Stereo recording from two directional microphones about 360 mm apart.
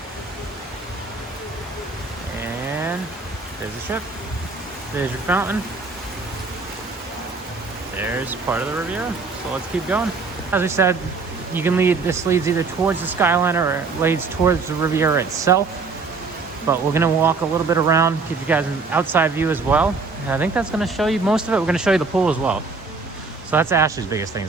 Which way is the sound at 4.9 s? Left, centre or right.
Centre.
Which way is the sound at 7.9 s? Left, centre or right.
Centre.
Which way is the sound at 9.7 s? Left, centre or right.
Centre.